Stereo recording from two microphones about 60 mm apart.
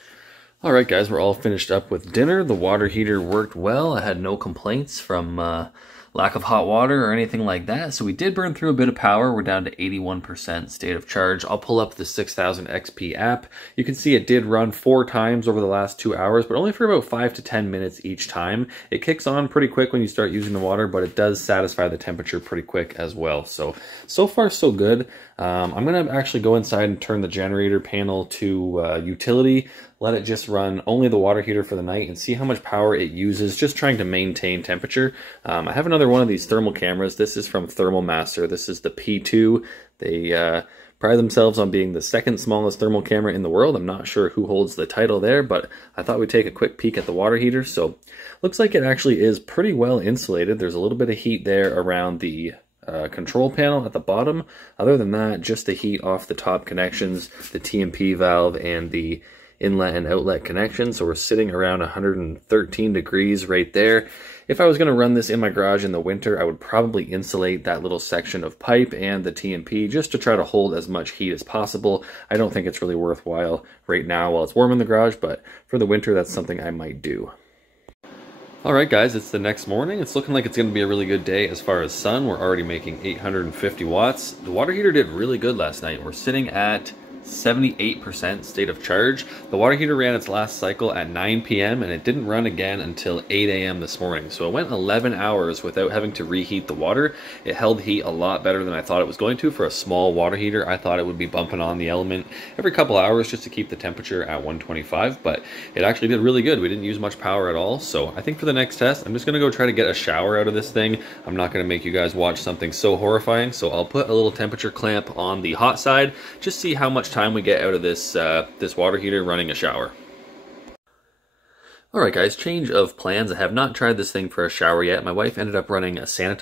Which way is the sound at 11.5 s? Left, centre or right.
Centre.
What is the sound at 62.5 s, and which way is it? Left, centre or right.
Speech, right.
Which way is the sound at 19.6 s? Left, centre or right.
Right.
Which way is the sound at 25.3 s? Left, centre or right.
Right.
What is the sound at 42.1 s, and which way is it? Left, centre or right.
Speech, right.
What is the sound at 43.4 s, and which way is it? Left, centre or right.
Speech, right.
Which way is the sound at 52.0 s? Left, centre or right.
Right.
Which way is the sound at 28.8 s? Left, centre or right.
Right.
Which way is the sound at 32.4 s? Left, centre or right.
Right.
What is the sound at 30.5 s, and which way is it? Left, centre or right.
Speech, right.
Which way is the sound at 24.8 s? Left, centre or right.
Right.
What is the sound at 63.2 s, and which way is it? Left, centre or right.
Speech, right.